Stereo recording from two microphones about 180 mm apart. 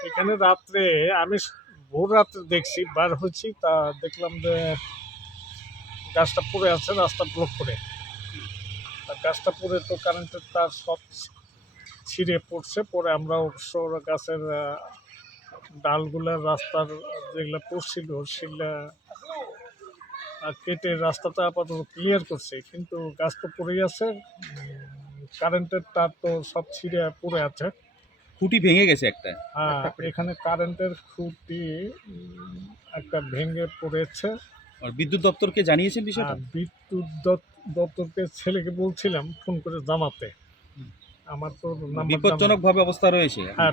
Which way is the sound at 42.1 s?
70° left (ahead or behind).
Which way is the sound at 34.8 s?
70° left (ahead or behind).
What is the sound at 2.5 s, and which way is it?
Speech, 40° left (ahead or behind).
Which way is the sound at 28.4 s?
70° left (ahead or behind).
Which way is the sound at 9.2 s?
15° left (ahead or behind).